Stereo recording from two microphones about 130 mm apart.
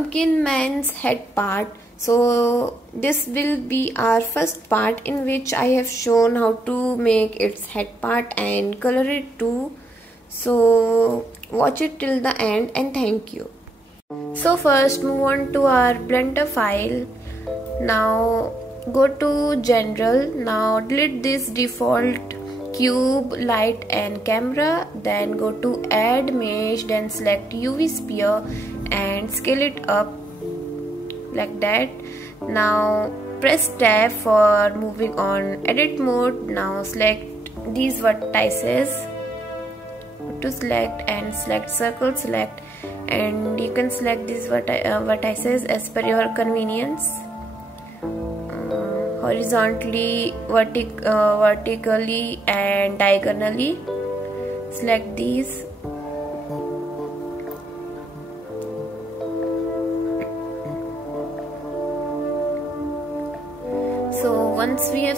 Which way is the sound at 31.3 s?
15° left (ahead or behind).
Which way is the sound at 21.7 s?
20° left (ahead or behind).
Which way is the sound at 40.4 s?
15° left (ahead or behind).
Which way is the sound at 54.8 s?
15° left (ahead or behind).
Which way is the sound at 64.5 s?
10° left (ahead or behind).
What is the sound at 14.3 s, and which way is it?
A woman's voice, 15° left (ahead or behind).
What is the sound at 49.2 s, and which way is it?
Speech, 15° left (ahead or behind).